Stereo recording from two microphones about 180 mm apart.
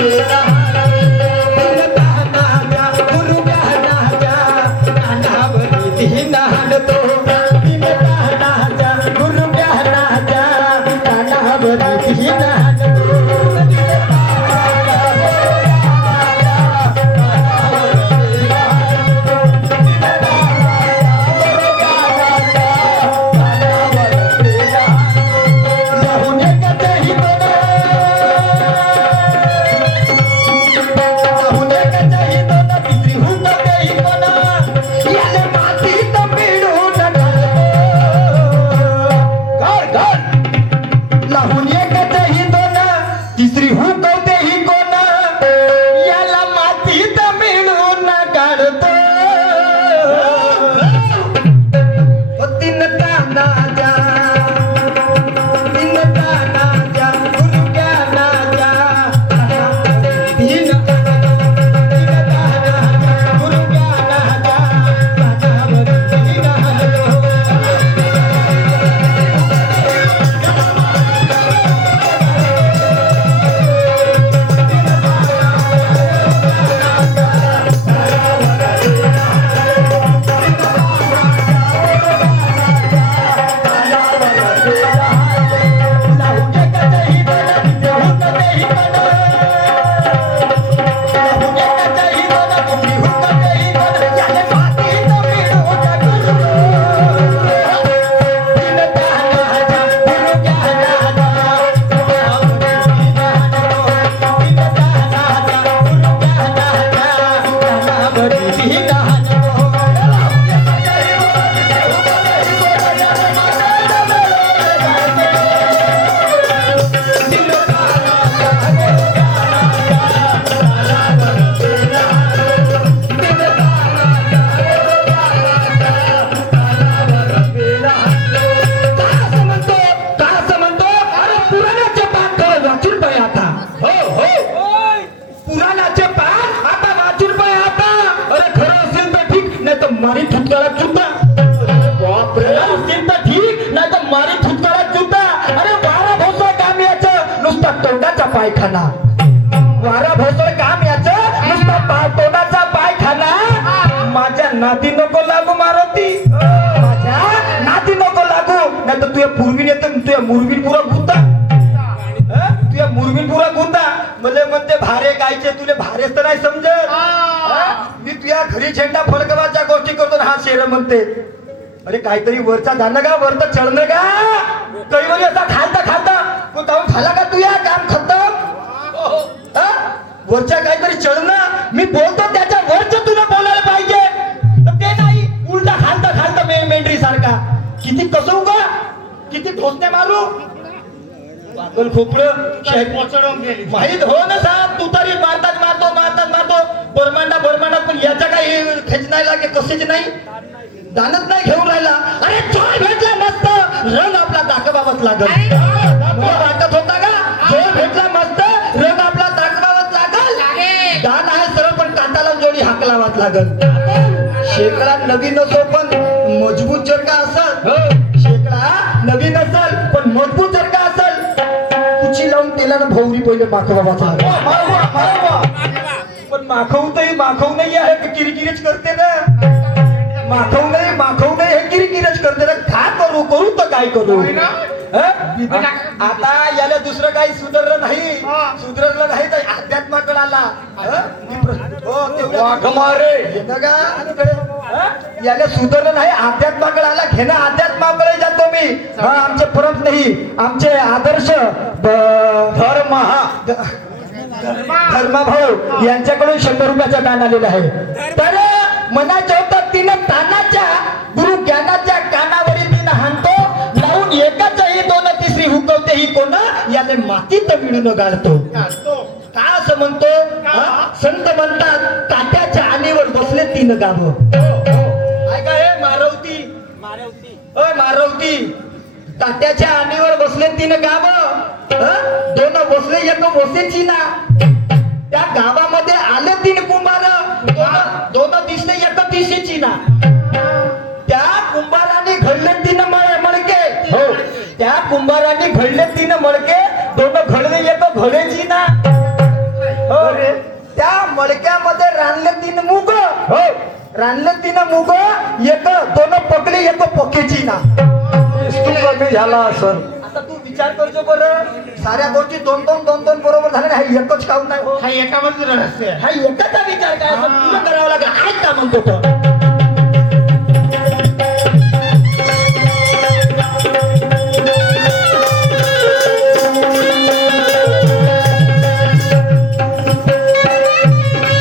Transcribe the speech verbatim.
मारी फुटकारा चुता बाप रे चिंता ठीक नाही तर मारी फुटकारा चुता अरे वारा भोसळ काम याचं नुसता तोंडाचा पायखाना वारा भोसळ काम याचं नुसता पाय तोंडाचा पायखाना माझ्या नाती नको लागू मारुती माझ्या नाती नको लागू नाही तर तुझ्या पूर्वी येत तुझ्या मुरवीन पुरा गुंता तुझ्या मुरवीन पुरा गुंता मले म्हणते भारे गायचे तुले भारेच तर नाही समजत मी तुझ्या घरी झेंडा फडकवायच्या गोष्टी करतो हा शेर म्हणते अरे काहीतरी वरचा धान का वरचं चढणं का कैवरी असा खालता खालता तो ताऊन झाला का तू या काम खतम वरच्या काहीतरी चढणं मी बोलतो त्याच्या वरचं तुला बोलायला पाहिजे ते नाही उलटा खालता खालता मे मेंढरी सारखा किती कसं का किती ठोसणे मारू पागल खोपडं माहित हो ना साहेब तू तरी मारतात मारतो मारतात मारतो बरमांडा बरमांडा पण याच्या काही खेचण्याला की कशाची नाही दानत नाही घेऊन राहिला अरे चोर भेटला मस्त रंग आपला दाखवावाच लागल मला वाटत होता का चोर भेटला मस्त रंग आपला दाखवावाच लागल दान आहे सरळ पण काटाला जोडी हाकलावाच लागल शेकडा नवीन असो पण मजबूत जर का असल शेकडा नवीन असल पण मजबूत जर का असल कुची लावून तेलानं भौरी पहिले माखवावाचा पण माखवू नाही माखवू नाही आहे किरकिरीच करते ना माखवू नाही माखवू नाही हे किरकिरच करते ना काय करू करू तर काय करू आता याला दुसरं काही सुधारलं नाही सुधारलं नाही तर अध्यात्माकडे आला याला सुधारलं नाही अध्यात्माकडे आला घेणं अध्यात्माकडे जातो मी आमचे परम नाही आमचे आदर्श धर्म धर्मा भाऊ यांच्याकडून शंभर रुपयाचा दान आलेला आहे तर मनाच्या होतात तिनं तानाच्या गुरु ज्ञानाच्या कानावरी तिनं हाणतो लावून एकाचही दोन तिसरी हुकवते ही कोण याने मातीत मिळून गाळतो का असं म्हणतो संत म्हणतात ताट्याच्या आणीवर बसले तीन गाव ऐका हे मारवती मारवती अय मारवती ताट्याच्या आणीवर बसले तीन गाव दोन बसले एक वसेची ना त्या गावामध्ये आले तीन कुंभार दोन दिसले एक दिशेची ना त्या कुंभाराने घडले तीन मळके हो त्या कुंभाराने घडले तीन मळके दोन घडले एक घडेची ना हो रे त्या मळक्यामध्ये रानले तीन मुग हो रानले तीन मुग एक दोन पकले एक पकेची ना कमी झाला सर आता तू विचार करजो बरं साऱ्या गोष्टी दोन दोन दोन दोन बरोबर झाले हा एकच काम नाही हो हा एका मध्ये रहस्य हा एकाचा विचार काय असं तुला करावं लागेल काय का म्हणतो तो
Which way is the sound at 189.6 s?
35° left (ahead or behind).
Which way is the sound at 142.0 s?
40° left (ahead or behind).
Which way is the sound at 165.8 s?
15° left (ahead or behind).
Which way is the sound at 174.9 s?
15° left (ahead or behind).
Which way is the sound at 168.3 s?
20° left (ahead or behind).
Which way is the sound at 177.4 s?
25° left (ahead or behind).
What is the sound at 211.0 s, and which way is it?
Music, 50° left (ahead or behind).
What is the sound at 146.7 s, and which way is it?
Music, 20° left (ahead or behind).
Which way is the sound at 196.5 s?
40° left (ahead or behind).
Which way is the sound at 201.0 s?
45° left (ahead or behind).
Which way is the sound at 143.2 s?
30° left (ahead or behind).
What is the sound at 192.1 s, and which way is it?
A man's voice, 40° left (ahead or behind).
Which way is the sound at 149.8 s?
15° left (ahead or behind).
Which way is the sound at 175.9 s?
15° left (ahead or behind).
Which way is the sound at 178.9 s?
25° left (ahead or behind).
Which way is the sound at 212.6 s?
55° right (ahead or behind).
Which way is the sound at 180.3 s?
35° left (ahead or behind).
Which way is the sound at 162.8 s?
15° left (ahead or behind).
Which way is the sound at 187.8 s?
35° left (ahead or behind).